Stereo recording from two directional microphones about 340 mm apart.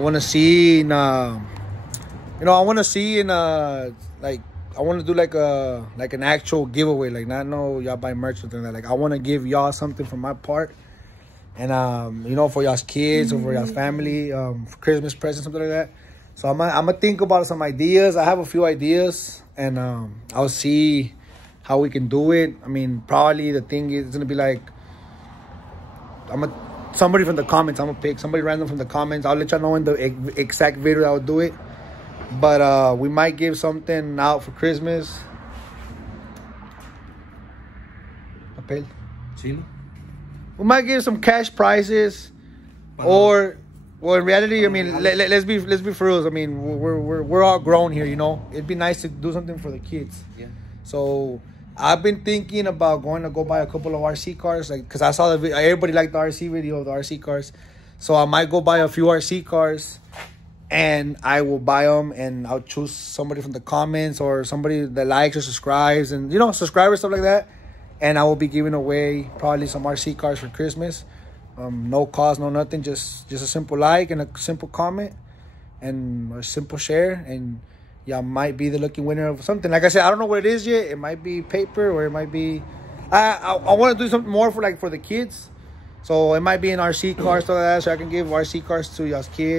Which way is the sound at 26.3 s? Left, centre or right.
Centre.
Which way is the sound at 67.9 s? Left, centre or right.
Centre.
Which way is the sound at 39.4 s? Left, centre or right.
Left.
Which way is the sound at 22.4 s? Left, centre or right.
Centre.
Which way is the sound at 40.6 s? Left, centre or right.
Centre.